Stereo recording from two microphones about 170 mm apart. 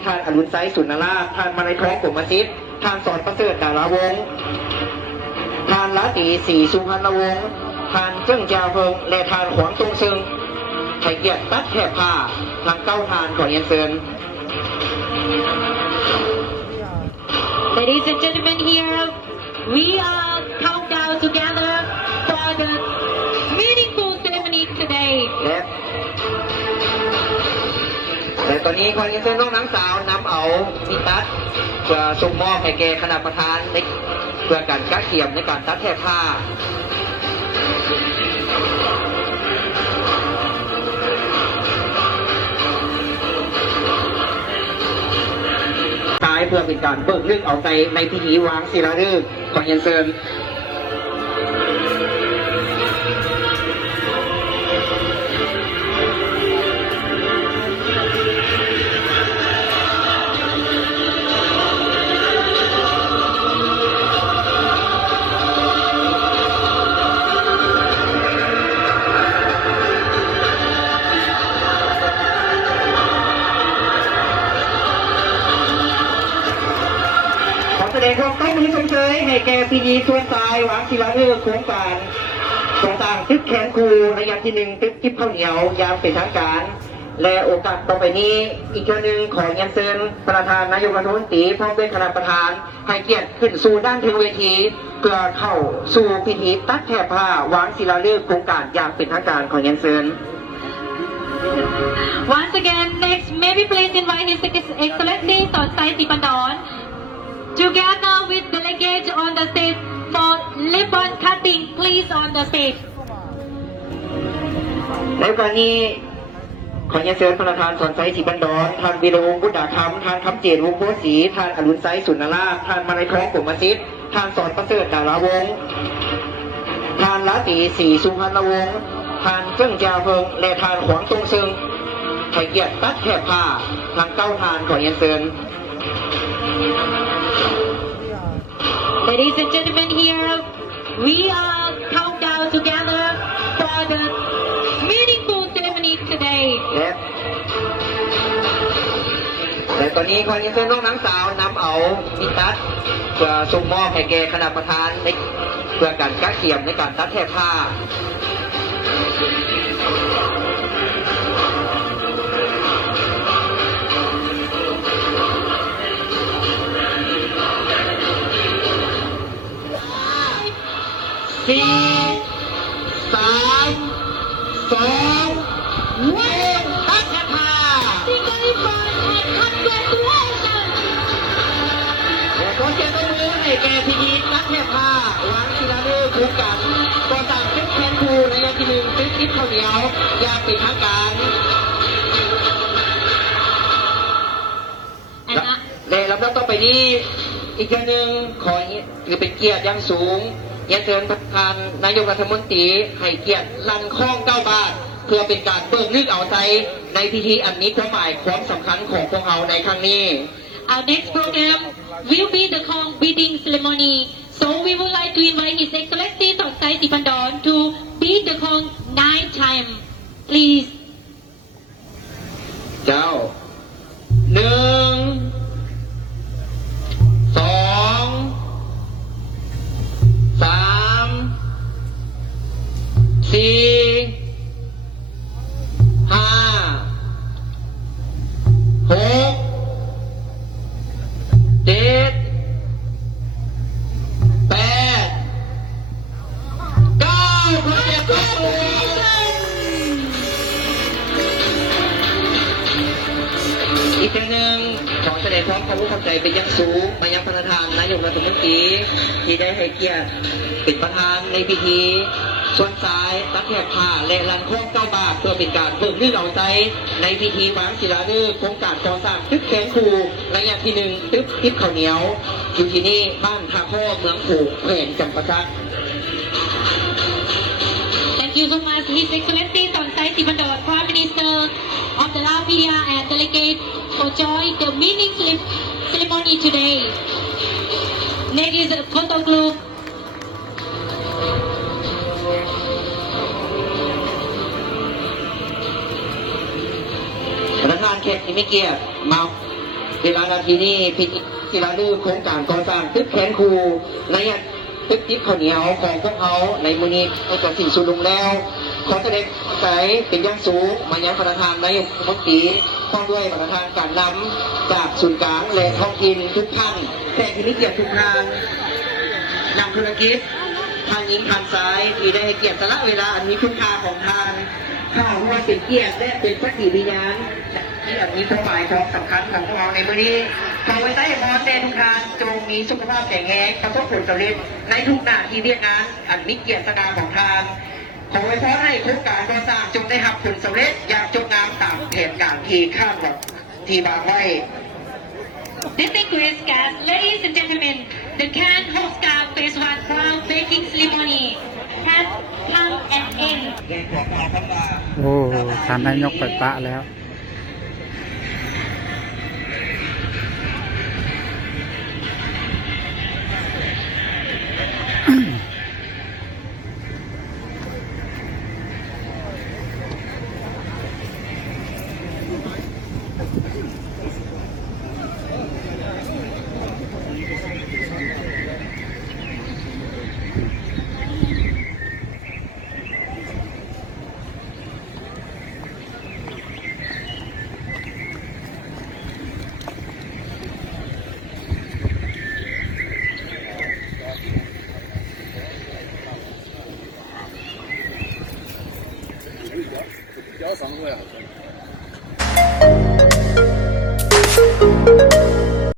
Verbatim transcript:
ท่านอรุณไซสุนราท่านมาในท้องกรมศิษย์ท่านสอนประเสริฐดาราวงศ์ท่านละตีศรีสุพรรณวงศ์ท่านเจิ้งเจ้าเพิงและท่านขวางทรงซึ่งไทยเกียรติตัดแถบผ้าทางเก้าทานขอเรียนเชิญ Ladies and gentlemen, here we are countdown together for the meaningful ceremony today. และแต่ตอนนี้ขอเรียนเชิญน้องน้ำสาวนำเอามิตัสเพื่อส่งมอบให้แก่คณะประธานในเพื่อการกักเกี่ยมในการตัดแถบผ้าเพื่อเป็นการเบิกเรื่องเอาใจในพิธีวางศิลาฤกษ์ขอเรียนเชิญแสดงความต้องมีชมเชยให้แก่พิธีส่วนตายวางศิลาฤกษ์โครงการก่อสร้างตึกแขนคูระยะที่หนึ่งตึกทิพย์ข้าวเหนียวยามเป็นทางการและโอกาสต่อไปนี้อีกตัวหนึ่งขอเรียนเชิญประธานนายกรัฐมนตรีพร้อมด้วยคณะประธานให้เกียรติขึ้นสู่ด้านถึงเวทีเพื่อเข้าสู่พิธีตัดแถบผ้าวางศิลาฤกษ์โครงการอย่างเป็นทางการขอเรียนเชิญ Once again, next, may we please invite His Excellency Sonsai Sipandaon together with delegates on the stage for ribbon cutting, please on the stage. ในกรณีขอเชิญประธานสอนไซสิบันดอนท่านวิโรจน์บุตรคำท่านคำเจนวงโพสีท่านอรุณไซสุนราท่านมาในท้องกรมศิษย์ท่านสอนประเสริฐดาราวงศ์ท่านละตีศรีสุพรรณวงศ์ท่านเจิ้งเจ้าเพิงและท่านขวางทรงซึ่งไทยเกียรติตัดแถบผ้าทางเก้าทานขอเชิญLadies and gentlemen, here we are countdown together for the meaningful ceremony today. และแต่ตอนนี้ขอเรียนเชิญน้องน้ำสาวนำเอามิตัสเพื่อส่งมอบให้แก่คณะประธานในเพื่อการกักเกี่ยมในการตัดแถบผ้าสี่สามสองหนึ่งตัดแถบผ้าและขอเสียงปรบมือให้แก่พิธีตัดแถบผ้าวางศิลาฤกษ์โครงการก่อสร้างตึกแขนคูระยะที่หนึ่งตึกทิพย์ข้าวเหนียวอย่างเป็นทางการและลำดับต่อไปนี้อีกอย่างหนึ่งขอคือเป็นเกียรติอย่างสูงเรียนเชิญประธานนายกรัฐมนตรีให้เกียรติลั่นข้องเก้าบาทเพื่อเป็นการเบิกนึกเอาใจในพิธีอันนี้ความหมายความสำคัญของพวกเราในครั้งนี้ Our next program will be the Kong bidding ceremony. So we would like to invite His Excellency Sonsai Sipandaon to bid the Kong nine times. Please. เจ้าหนึ่งสองสามสี่ห้าหกเจ็ดแปดเก้าขอเสียงปรบมืออีกครั้งหนึ่งขอแสดงความเคารพความใจเป็นอย่างสูงมายังประธานนายกรัฐมนตรีที่ได้ให้เกียรติเป็นประธานในพิธีส่วนซ้ายตัดแขกผ้าและลันโค้งเก้าบาทเพื่อเป็นการเพิ่มที่เราใจในพิธีวางศิลาฤกษ์โครงการก่อสร้างตึกแขนคูระยะที่หนึ่งตึกทิพย์ข้าวเหนียวอยู่ที่นี่บ้านท่าพ่อเมืองผูกแขวงจำปาสัก Thank you so much His Excellency Sonsai Sibandoh Prime Minister of the Lao P D R and delegate for join the meaning ceremony today. Next is a photo group.ประธานเขตที่ไม่เกียรติมาเวลานาทีนี้พิธีศิลาฤกษ์โครงการก่อสร้างตึกแขนคูระยะตึกทิพย์ข้าวเหนียวของพวกเขาในมือนี้ก็จะสิ่งสุดลงแล้วขอแสดงใจเป็นอย่างสูงมายังประธานนายกรัฐมนตรีพร้อมด้วยประธานการนำจากศูนย์กลางและท้องถิ่นทุกท่านแขกที่ไม่เกียรติทุกท่านนำธุรกิจทางหญิงทางซ้ายที่ได้เกียรติสละเวลาอันมีคุณค่าของทานข้าวว่าเป็นเกียรติและเป็นสักขีพยานที่อันนี้สมัยของสำคัญของพวกเราในมื้อนี้ขอไว้ใต้บอลแดนทุกท่านจงมีสุขภาพแข็งแรงประสบผลสำเร็จในทุกหน้าที่เรียกงานอันมีเกียรติสง่าของทานขอไว้พรให้โครงการก่อสร้างจงได้รับผลสำเร็จอย่างจงงามตามแผนการที่คาดหวังที่วางไว้ Distinguished guests, ladies and gentlemen, the Can Hoscar Phase One Crown Baking Ceremony has come and end. โอ้ท่านนายกไปปะแล้ว摇嗓子呀！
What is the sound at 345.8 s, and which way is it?
A woman's voice, 50° left (ahead or behind).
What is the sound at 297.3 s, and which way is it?
Music, 35° left (ahead or behind).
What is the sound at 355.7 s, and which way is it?
Speech, 10° left (ahead or behind).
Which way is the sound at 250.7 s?
40° left (ahead or behind).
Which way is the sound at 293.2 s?
30° left (ahead or behind).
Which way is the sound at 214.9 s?
30° left (ahead or behind).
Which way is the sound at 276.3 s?
35° left (ahead or behind).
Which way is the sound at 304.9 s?
30° left (ahead or behind).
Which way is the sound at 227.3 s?
30° left (ahead or behind).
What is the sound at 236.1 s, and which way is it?
Music, 30° left (ahead or behind).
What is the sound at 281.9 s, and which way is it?
A man's voice, 40° left (ahead or behind).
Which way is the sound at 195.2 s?
30° left (ahead or behind).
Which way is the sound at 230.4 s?
30° left (ahead or behind).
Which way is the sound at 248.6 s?
35° left (ahead or behind).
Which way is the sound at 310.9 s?
25° left (ahead or behind).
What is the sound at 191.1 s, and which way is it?
Music, 35° left (ahead or behind).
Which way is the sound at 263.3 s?
35° left (ahead or behind).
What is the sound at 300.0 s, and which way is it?
A woman's voice, 30° left (ahead or behind).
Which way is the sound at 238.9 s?
30° left (ahead or behind).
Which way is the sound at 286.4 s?
30° left (ahead or behind).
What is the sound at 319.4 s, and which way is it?
A woman's voice, 90° left.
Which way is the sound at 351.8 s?
40° left (ahead or behind).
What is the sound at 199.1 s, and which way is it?
A man's voice, 35° left (ahead or behind).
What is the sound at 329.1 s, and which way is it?
A man's voice, 55° left (ahead or behind).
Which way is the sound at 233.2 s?
30° left (ahead or behind).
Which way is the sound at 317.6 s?
85° left.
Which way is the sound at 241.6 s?
30° left (ahead or behind).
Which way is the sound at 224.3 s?
40° left (ahead or behind).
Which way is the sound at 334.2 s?
60° left (ahead or behind).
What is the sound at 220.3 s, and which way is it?
A woman's voice, 35° left (ahead or behind).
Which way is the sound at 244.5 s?
30° left (ahead or behind).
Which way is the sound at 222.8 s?
35° left (ahead or behind).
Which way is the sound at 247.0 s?
30° left (ahead or behind).